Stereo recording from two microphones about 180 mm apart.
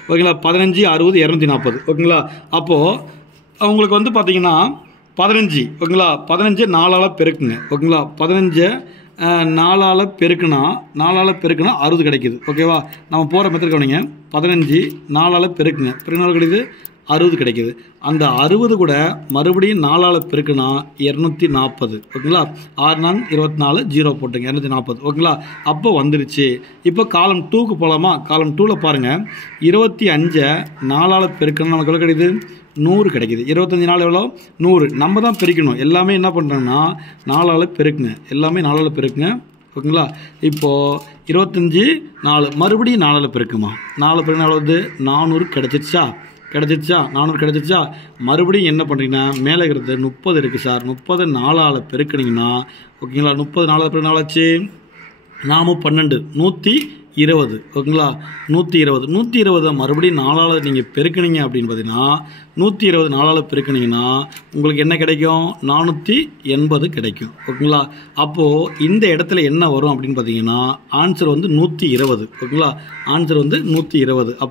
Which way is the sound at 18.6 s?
70° left (ahead or behind).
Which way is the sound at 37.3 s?
65° left (ahead or behind).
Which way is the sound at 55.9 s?
70° left (ahead or behind).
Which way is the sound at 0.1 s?
60° left (ahead or behind).